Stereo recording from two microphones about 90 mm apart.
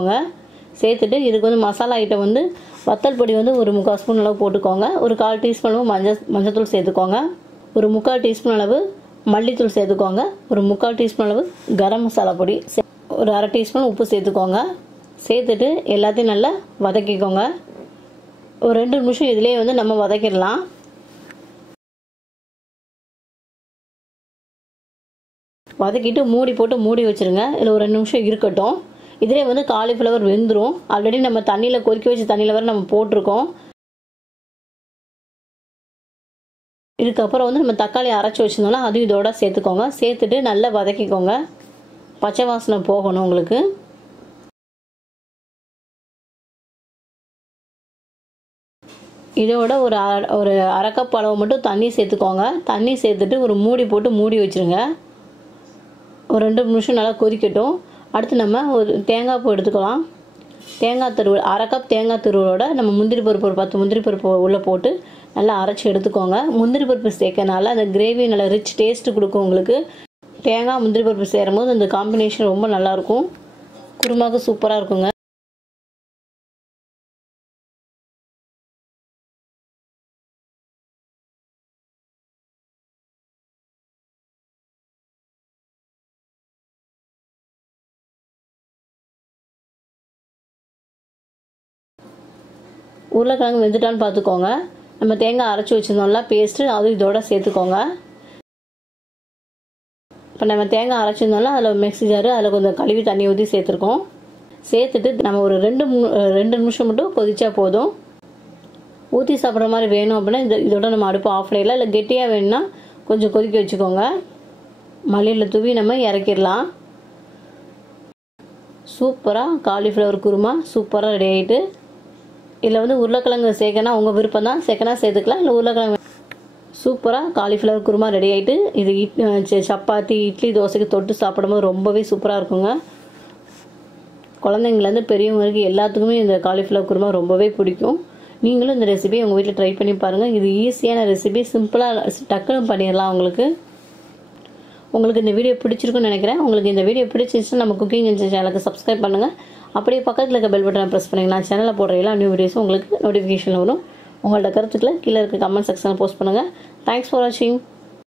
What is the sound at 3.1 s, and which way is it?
Speech, 20° left (ahead or behind).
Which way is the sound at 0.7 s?
10° left (ahead or behind).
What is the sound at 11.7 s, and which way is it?
Speech, 15° left (ahead or behind).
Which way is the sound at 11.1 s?
Centre (ahead or behind).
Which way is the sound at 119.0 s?
10° left (ahead or behind).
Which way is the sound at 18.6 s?
10° left (ahead or behind).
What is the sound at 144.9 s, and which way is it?
A woman's voice, 15° left (ahead or behind).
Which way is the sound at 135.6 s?
20° left (ahead or behind).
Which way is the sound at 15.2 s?
15° left (ahead or behind).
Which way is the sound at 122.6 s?
15° left (ahead or behind).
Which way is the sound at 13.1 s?
5° left (ahead or behind).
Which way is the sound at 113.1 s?
15° left (ahead or behind).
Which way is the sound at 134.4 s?
15° left (ahead or behind).